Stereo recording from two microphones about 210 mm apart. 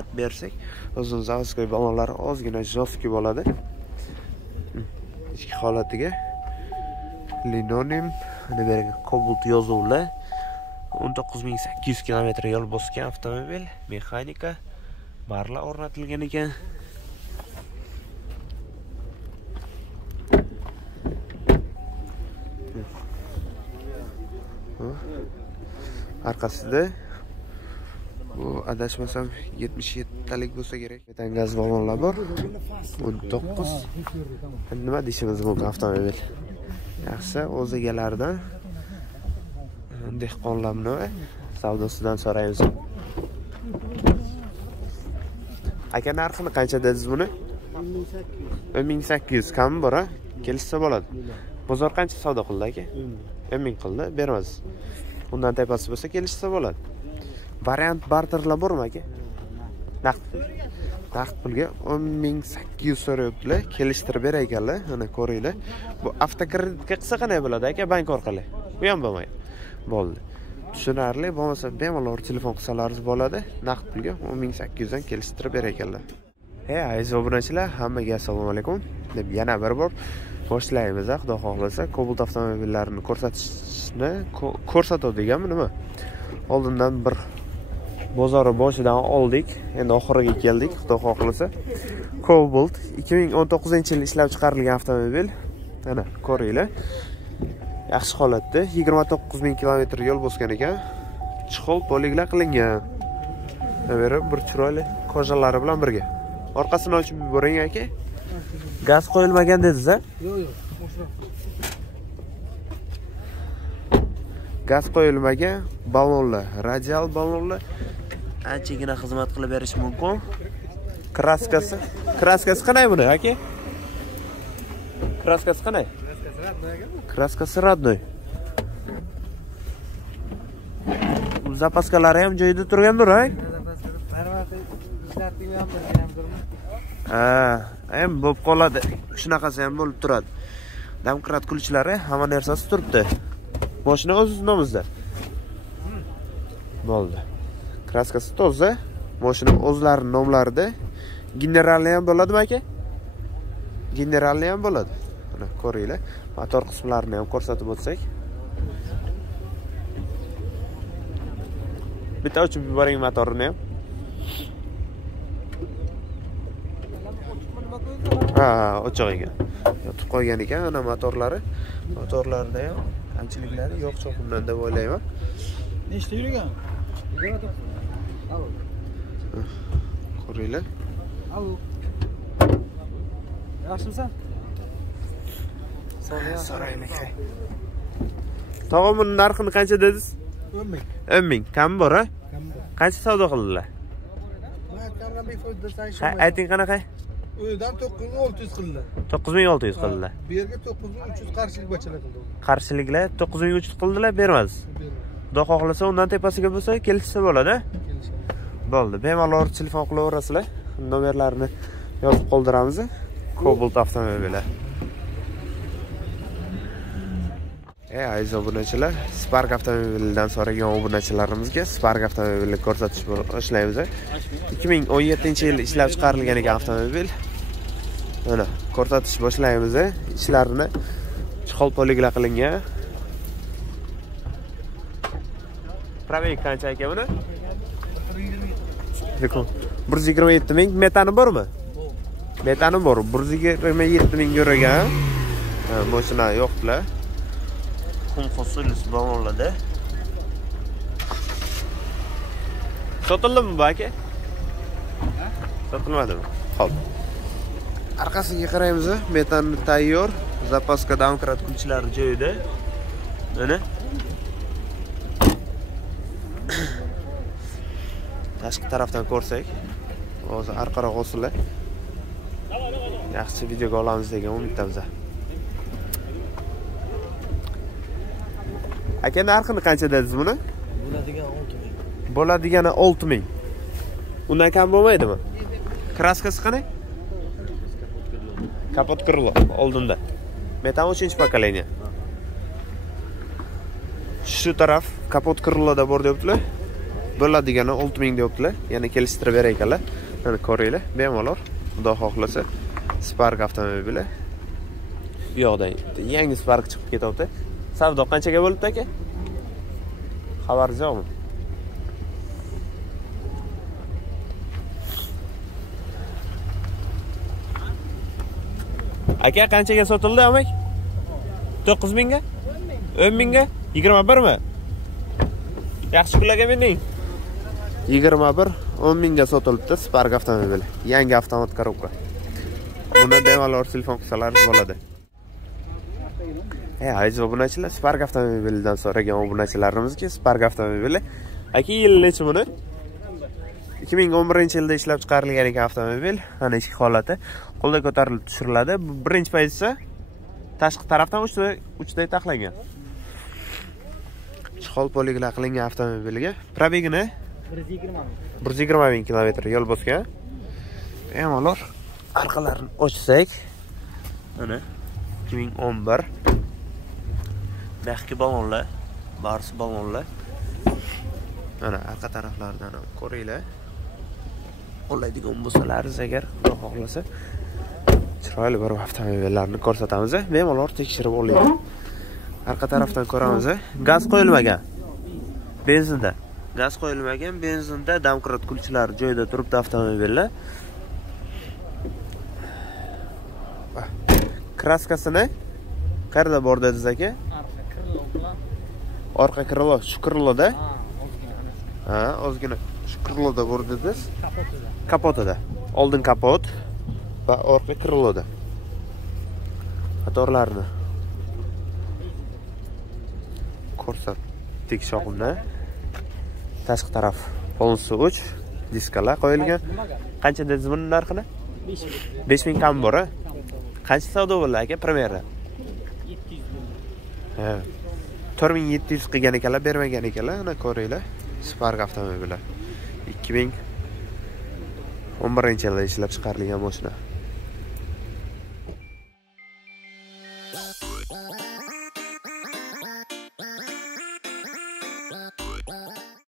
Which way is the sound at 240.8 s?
10° left (ahead or behind).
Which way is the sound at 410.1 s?
20° left (ahead or behind).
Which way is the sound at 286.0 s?
Centre (ahead or behind).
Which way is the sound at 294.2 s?
5° left (ahead or behind).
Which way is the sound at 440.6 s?
Centre (ahead or behind).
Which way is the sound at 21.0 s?
40° left (ahead or behind).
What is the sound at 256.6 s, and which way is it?
Speech, 20° left (ahead or behind).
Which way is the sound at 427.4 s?
5° left (ahead or behind).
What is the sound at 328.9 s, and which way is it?
Speech, 25° left (ahead or behind).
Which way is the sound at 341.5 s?
25° left (ahead or behind).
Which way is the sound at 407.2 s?
35° left (ahead or behind).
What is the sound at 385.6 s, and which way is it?
Speech, 10° left (ahead or behind).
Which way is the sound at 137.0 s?
15° left (ahead or behind).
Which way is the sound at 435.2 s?
10° left (ahead or behind).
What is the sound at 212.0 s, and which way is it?
Speech, 20° left (ahead or behind).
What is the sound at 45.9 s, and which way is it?
Speech, 15° left (ahead or behind).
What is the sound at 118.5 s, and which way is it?
Speech, 5° left (ahead or behind).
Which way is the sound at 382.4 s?
10° left (ahead or behind).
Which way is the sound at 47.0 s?
10° left (ahead or behind).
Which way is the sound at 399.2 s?
25° left (ahead or behind).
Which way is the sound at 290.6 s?
20° left (ahead or behind).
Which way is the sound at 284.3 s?
30° left (ahead or behind).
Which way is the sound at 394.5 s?
15° left (ahead or behind).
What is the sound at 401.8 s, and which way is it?
Speech, 20° left (ahead or behind).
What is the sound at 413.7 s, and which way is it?
Speech, 10° left (ahead or behind).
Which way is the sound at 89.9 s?
25° left (ahead or behind).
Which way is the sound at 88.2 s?
Centre (ahead or behind).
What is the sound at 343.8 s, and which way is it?
Speech, 15° left (ahead or behind).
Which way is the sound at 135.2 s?
30° left (ahead or behind).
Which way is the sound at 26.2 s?
15° left (ahead or behind).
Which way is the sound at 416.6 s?
15° left (ahead or behind).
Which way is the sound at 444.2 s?
30° left (ahead or behind).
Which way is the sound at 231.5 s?
5° left (ahead or behind).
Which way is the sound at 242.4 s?
10° left (ahead or behind).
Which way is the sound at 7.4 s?
10° left (ahead or behind).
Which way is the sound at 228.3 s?
5° left (ahead or behind).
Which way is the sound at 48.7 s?
10° left (ahead or behind).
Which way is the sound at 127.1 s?
15° left (ahead or behind).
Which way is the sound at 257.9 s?
15° left (ahead or behind).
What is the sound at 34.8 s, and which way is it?
Speech, 10° left (ahead or behind).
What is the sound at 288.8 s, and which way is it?
Speech, 40° left (ahead or behind).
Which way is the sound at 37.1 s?
10° left (ahead or behind).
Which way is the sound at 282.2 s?
10° left (ahead or behind).